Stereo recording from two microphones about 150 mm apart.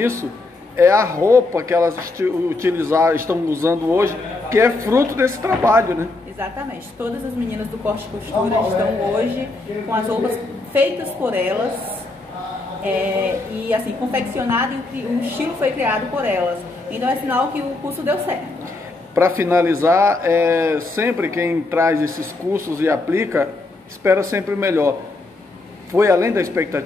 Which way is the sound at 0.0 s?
20° right (ahead or behind).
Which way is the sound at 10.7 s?
15° right (ahead or behind).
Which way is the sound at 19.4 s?
15° right (ahead or behind).